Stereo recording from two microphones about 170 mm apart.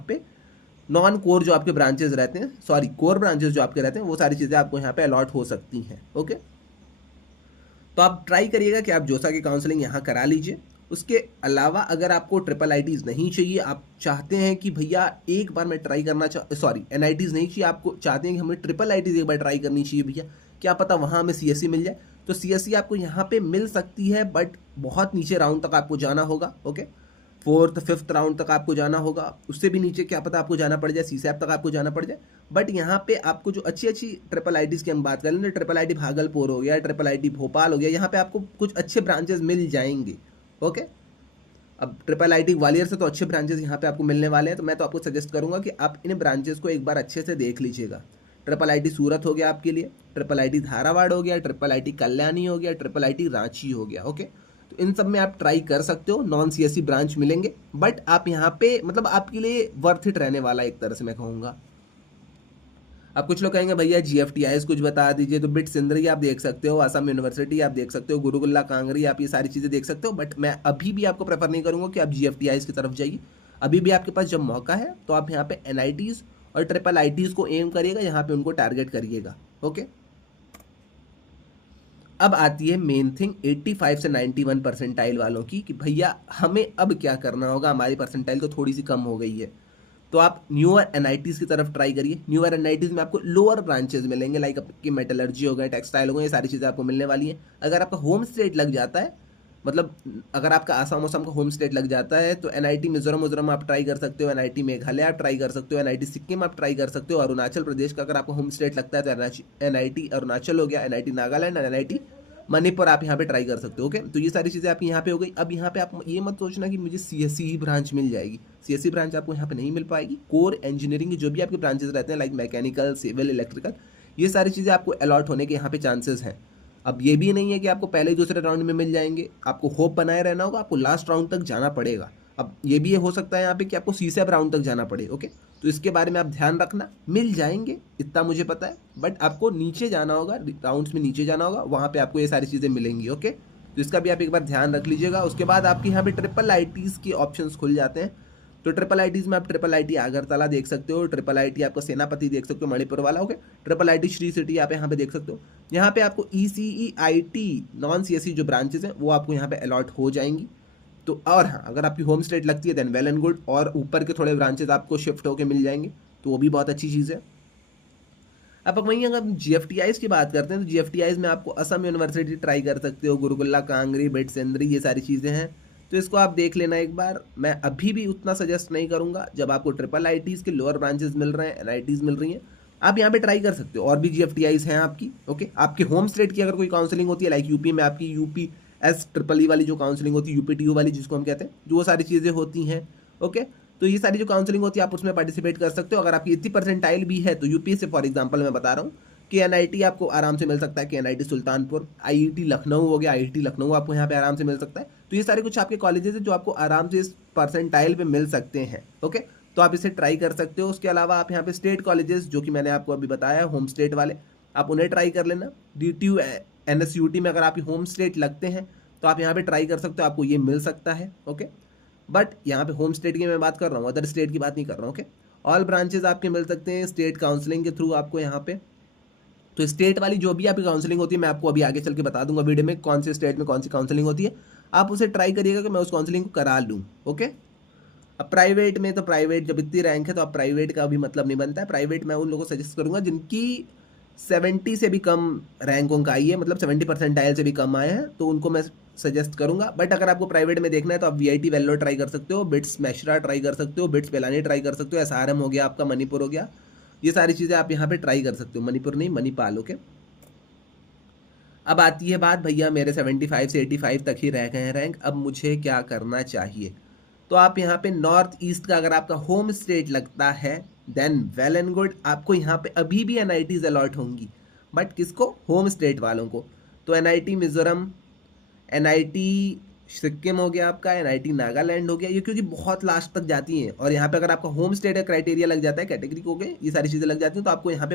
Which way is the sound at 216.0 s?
60° left (ahead or behind).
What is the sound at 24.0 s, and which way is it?
Speech, 50° left (ahead or behind).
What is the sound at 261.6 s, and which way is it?
Speech, 60° left (ahead or behind).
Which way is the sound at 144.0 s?
55° left (ahead or behind).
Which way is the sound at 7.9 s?
60° left (ahead or behind).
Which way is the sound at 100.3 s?
50° left (ahead or behind).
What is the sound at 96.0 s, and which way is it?
A man's voice, 55° left (ahead or behind).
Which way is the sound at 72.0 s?
55° left (ahead or behind).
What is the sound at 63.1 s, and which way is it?
Speech, 55° left (ahead or behind).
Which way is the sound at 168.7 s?
60° left (ahead or behind).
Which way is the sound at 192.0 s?
50° left (ahead or behind).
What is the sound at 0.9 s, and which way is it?
A man's voice, 55° left (ahead or behind).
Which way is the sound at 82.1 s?
55° left (ahead or behind).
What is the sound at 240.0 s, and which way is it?
Speech, 55° left (ahead or behind).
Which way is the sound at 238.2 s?
60° left (ahead or behind).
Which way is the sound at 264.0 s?
55° left (ahead or behind).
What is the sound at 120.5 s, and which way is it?
A man's voice, 50° left (ahead or behind).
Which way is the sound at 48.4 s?
50° left (ahead or behind).